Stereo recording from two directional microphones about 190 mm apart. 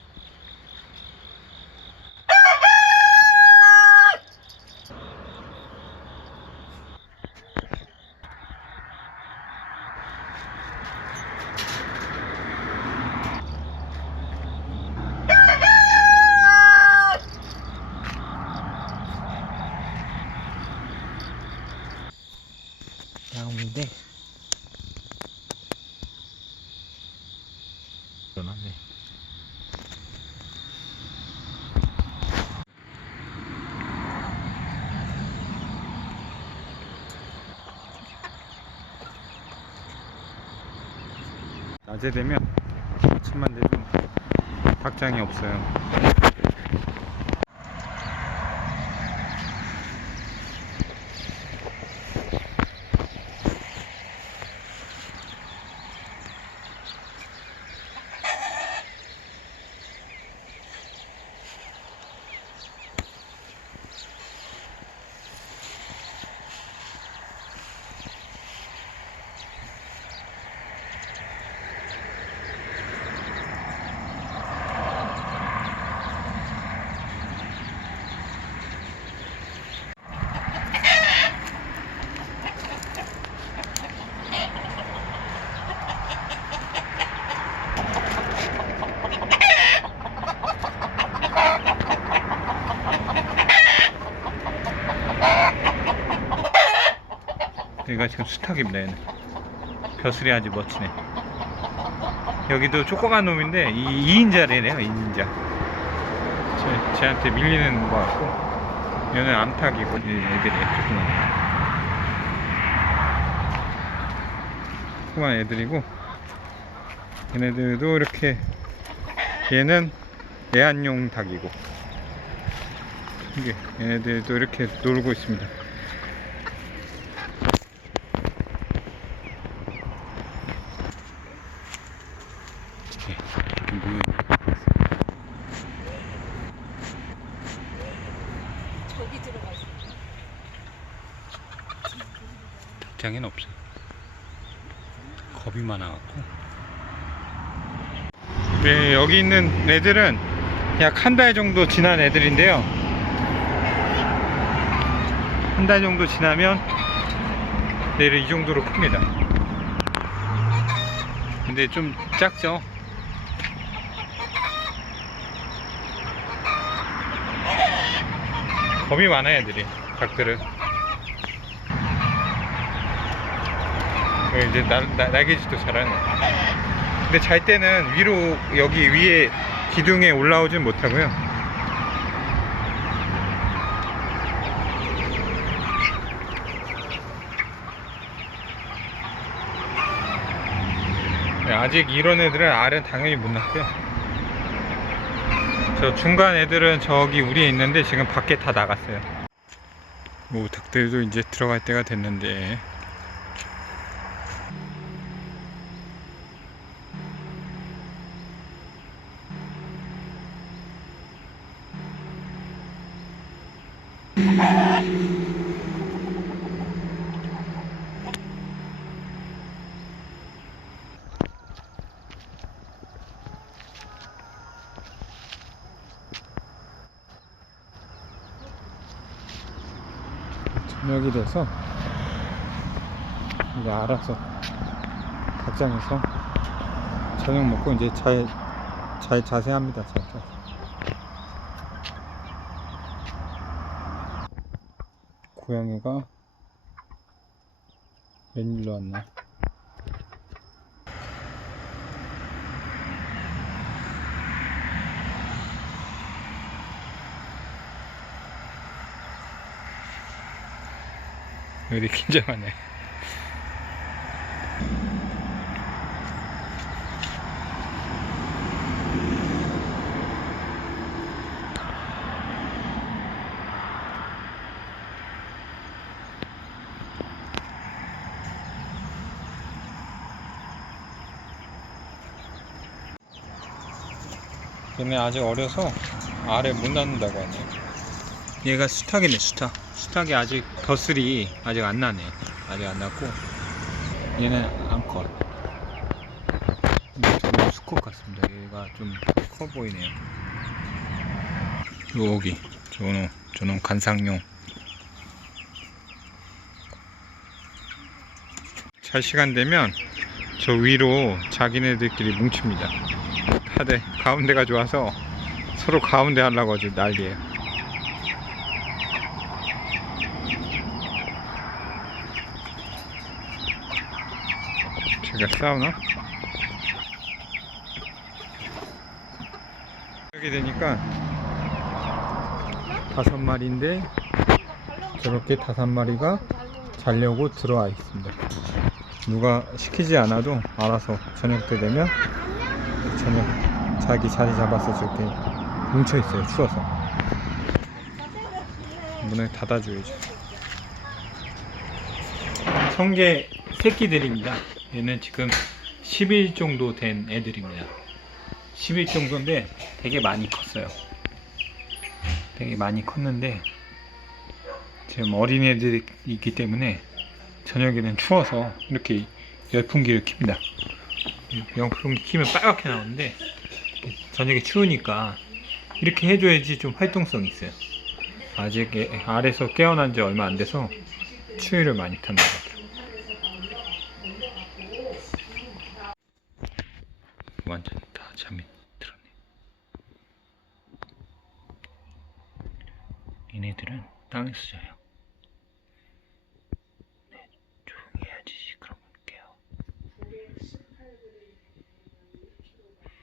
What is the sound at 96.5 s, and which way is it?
Chicken, 10° right (ahead or behind).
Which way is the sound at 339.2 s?
15° right (ahead or behind).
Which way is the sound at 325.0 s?
5° right (ahead or behind).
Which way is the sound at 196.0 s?
10° right (ahead or behind).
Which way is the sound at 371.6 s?
5° right (ahead or behind).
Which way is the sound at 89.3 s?
60° right (ahead or behind).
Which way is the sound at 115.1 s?
10° right (ahead or behind).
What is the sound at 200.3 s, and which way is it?
Speech, centre (ahead or behind).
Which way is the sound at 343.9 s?
15° right (ahead or behind).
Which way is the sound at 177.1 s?
10° right (ahead or behind).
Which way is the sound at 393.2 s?
5° right (ahead or behind).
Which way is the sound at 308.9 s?
Centre (ahead or behind).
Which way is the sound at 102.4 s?
10° right (ahead or behind).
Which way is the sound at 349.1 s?
Centre (ahead or behind).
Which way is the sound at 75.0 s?
Centre (ahead or behind).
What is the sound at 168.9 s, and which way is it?
Speech, 5° left (ahead or behind).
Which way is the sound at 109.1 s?
5° right (ahead or behind).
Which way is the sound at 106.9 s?
5° right (ahead or behind).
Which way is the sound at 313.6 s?
Centre (ahead or behind).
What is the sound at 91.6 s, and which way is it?
Chicken, 65° right (ahead or behind).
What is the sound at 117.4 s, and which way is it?
Speech, 10° right (ahead or behind).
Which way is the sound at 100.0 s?
10° right (ahead or behind).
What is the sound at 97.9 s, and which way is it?
Speech, 15° right (ahead or behind).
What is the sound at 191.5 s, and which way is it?
Speech, 5° right (ahead or behind).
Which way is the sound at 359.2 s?
10° right (ahead or behind).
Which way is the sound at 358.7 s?
Centre (ahead or behind).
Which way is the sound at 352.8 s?
10° right (ahead or behind).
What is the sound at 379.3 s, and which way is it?
Speech, 10° right (ahead or behind).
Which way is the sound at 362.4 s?
10° right (ahead or behind).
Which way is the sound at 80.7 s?
55° right (ahead or behind).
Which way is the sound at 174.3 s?
5° right (ahead or behind).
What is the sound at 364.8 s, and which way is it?
Speech, 10° right (ahead or behind).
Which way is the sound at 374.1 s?
15° right (ahead or behind).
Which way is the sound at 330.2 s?
10° right (ahead or behind).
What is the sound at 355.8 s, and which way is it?
Speech, 5° right (ahead or behind).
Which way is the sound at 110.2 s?
40° right (ahead or behind).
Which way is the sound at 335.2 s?
20° right (ahead or behind).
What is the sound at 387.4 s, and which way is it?
Whispering, 5° right (ahead or behind).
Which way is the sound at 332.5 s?
15° right (ahead or behind).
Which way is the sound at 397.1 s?
5° right (ahead or behind).